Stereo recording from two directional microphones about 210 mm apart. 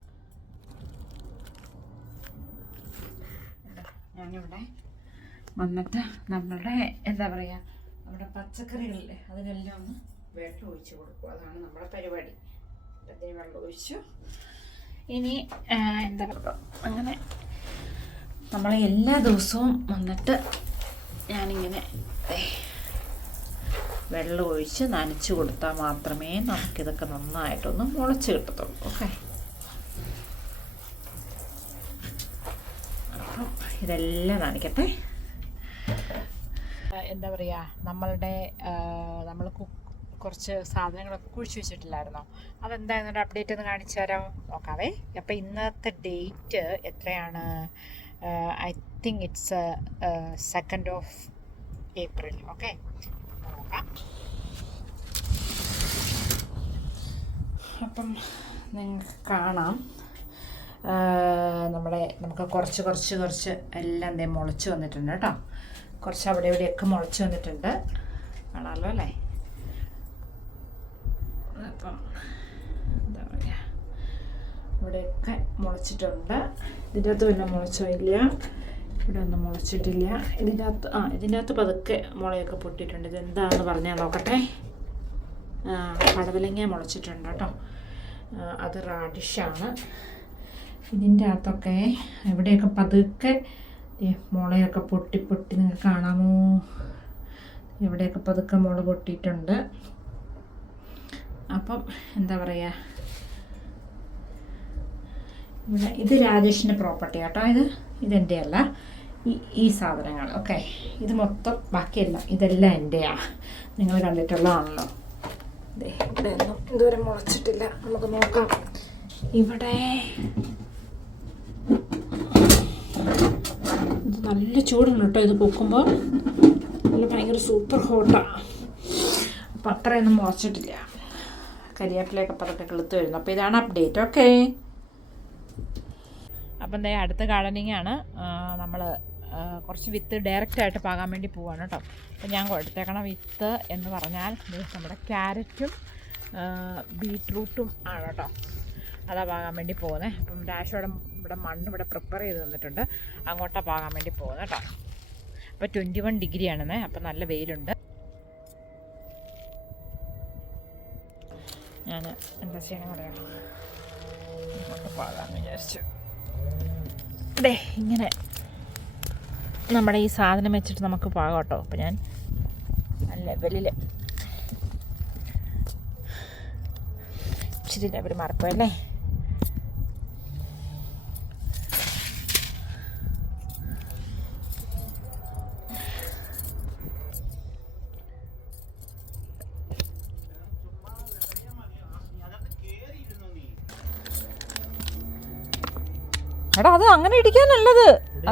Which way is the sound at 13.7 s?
35° right (ahead or behind).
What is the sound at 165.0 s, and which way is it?
A woman's voice, 5° left (ahead or behind).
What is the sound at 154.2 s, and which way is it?
Zipper, 5° left (ahead or behind).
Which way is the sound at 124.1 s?
25° left (ahead or behind).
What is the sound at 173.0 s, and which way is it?
Speech, 10° left (ahead or behind).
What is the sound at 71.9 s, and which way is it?
Speech, 10° right (ahead or behind).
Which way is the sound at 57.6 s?
35° left (ahead or behind).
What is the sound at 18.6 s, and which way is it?
A woman's voice, 10° left (ahead or behind).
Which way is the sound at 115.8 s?
10° left (ahead or behind).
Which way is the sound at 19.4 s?
Centre (ahead or behind).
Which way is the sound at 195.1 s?
10° right (ahead or behind).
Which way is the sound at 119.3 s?
5° left (ahead or behind).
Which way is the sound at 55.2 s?
Centre (ahead or behind).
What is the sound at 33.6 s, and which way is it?
Speech, 10° left (ahead or behind).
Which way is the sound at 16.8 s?
5° left (ahead or behind).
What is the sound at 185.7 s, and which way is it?
Music, 5° left (ahead or behind).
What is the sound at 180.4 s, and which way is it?
Vehicle, 10° left (ahead or behind).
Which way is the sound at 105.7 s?
10° left (ahead or behind).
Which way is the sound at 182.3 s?
35° left (ahead or behind).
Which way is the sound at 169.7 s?
Centre (ahead or behind).